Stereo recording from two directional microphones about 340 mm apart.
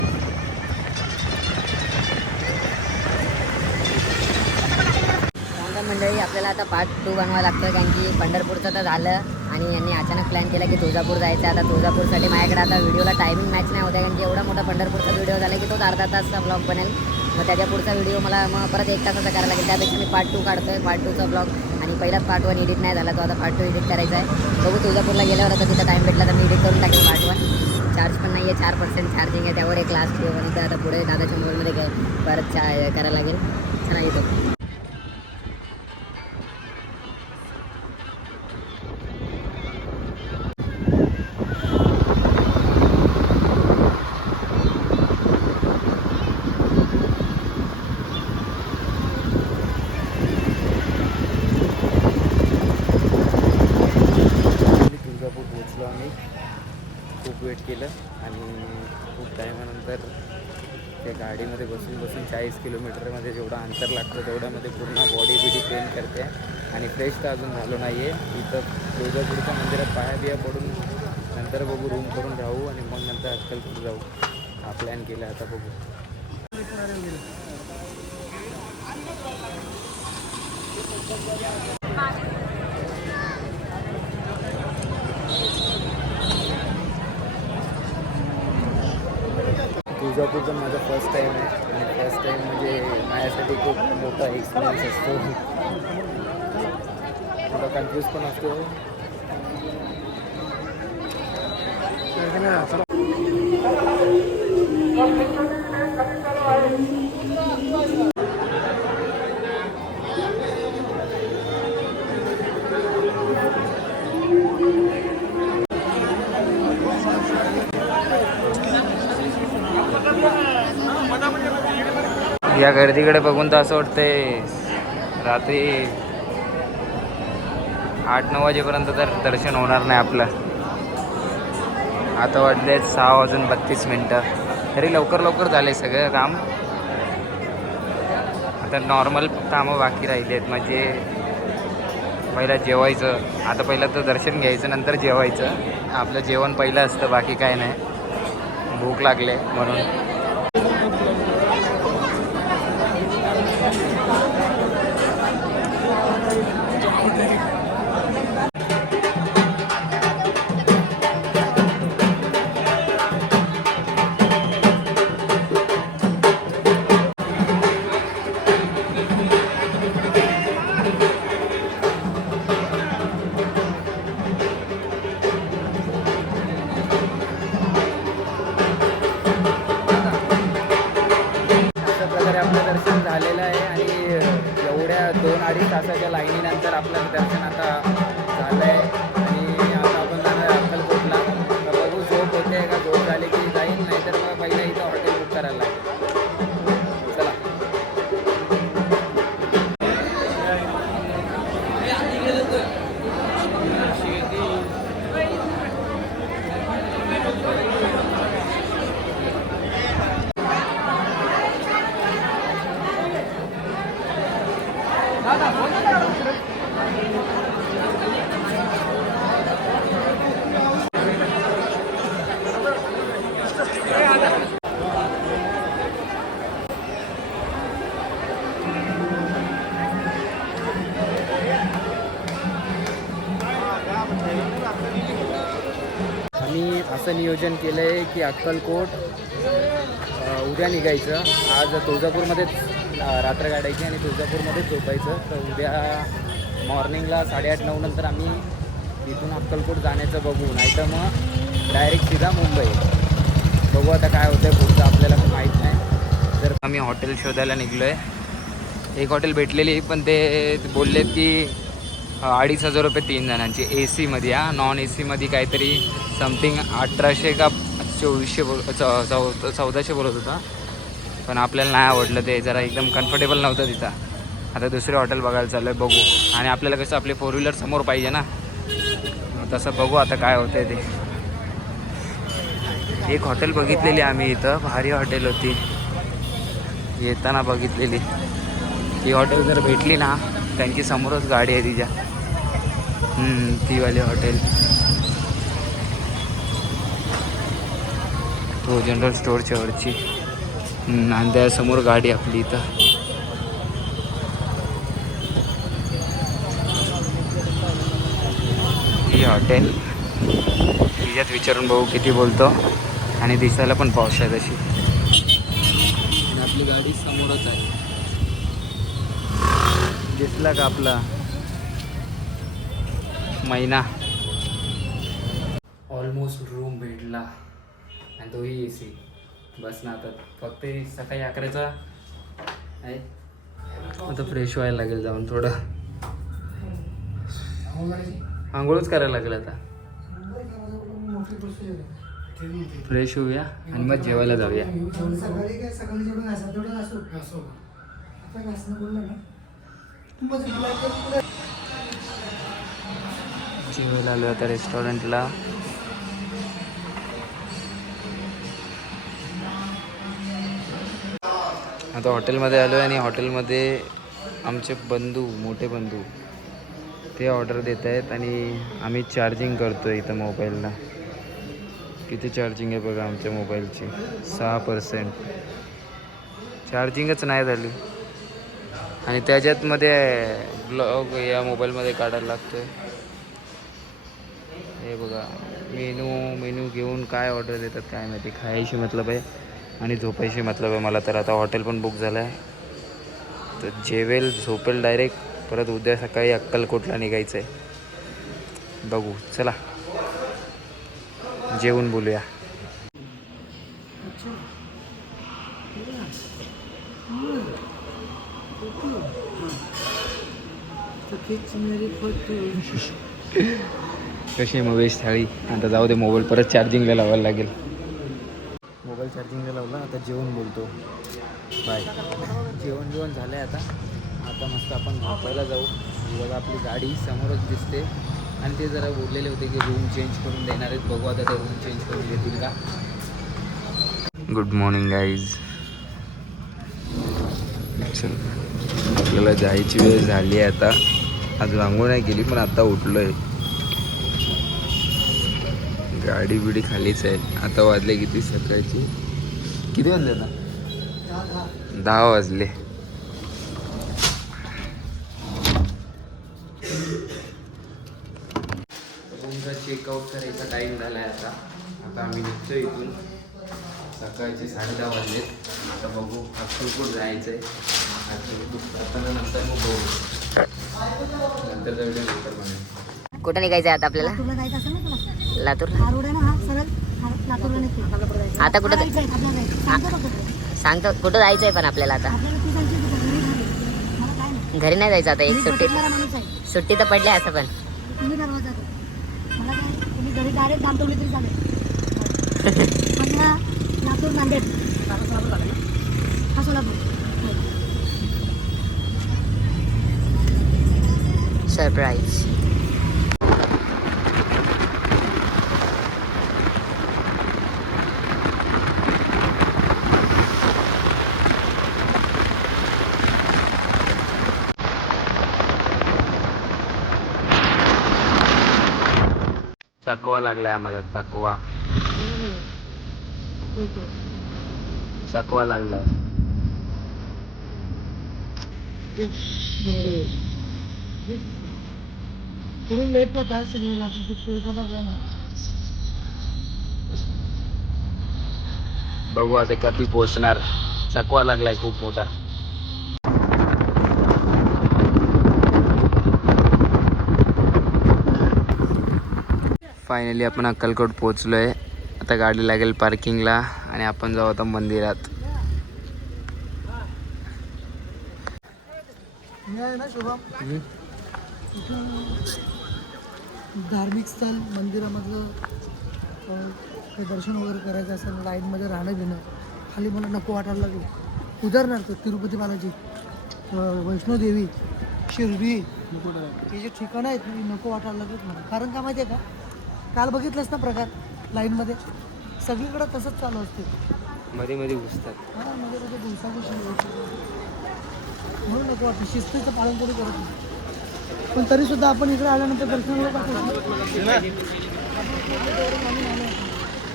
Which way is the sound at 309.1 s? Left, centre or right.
Centre.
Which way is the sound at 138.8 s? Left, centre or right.
Centre.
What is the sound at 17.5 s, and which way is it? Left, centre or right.
Speech, centre.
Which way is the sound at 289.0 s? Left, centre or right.
Centre.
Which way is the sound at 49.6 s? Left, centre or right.
Centre.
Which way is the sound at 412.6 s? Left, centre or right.
Centre.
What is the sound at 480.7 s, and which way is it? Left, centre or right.
Speech, centre.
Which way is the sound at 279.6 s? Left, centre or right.
Centre.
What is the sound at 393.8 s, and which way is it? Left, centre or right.
Speech, centre.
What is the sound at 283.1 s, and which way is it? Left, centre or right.
Speech, centre.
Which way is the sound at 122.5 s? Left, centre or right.
Centre.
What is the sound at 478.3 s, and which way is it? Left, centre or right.
Speech, centre.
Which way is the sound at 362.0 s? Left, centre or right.
Centre.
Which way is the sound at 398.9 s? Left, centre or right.
Centre.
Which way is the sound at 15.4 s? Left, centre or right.
Centre.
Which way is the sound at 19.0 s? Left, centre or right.
Right.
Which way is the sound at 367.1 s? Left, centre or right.
Centre.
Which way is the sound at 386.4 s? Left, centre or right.
Centre.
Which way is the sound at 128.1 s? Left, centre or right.
Centre.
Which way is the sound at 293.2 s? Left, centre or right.
Centre.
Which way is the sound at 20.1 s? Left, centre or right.
Centre.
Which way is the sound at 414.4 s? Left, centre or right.
Centre.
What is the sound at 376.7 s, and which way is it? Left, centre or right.
A man's voice, centre.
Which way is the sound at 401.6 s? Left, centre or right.
Centre.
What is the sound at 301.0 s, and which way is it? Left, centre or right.
Speech, centre.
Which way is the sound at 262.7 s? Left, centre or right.
Centre.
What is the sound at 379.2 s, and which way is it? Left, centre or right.
A man's voice, centre.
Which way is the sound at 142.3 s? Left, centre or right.
Centre.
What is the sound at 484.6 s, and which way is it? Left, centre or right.
Speech, centre.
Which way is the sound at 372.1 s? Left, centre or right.
Centre.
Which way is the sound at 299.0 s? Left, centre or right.
Centre.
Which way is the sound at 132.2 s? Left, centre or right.
Centre.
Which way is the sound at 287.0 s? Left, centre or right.
Centre.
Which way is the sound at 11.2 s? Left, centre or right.
Centre.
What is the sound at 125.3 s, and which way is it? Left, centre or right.
Speech, centre.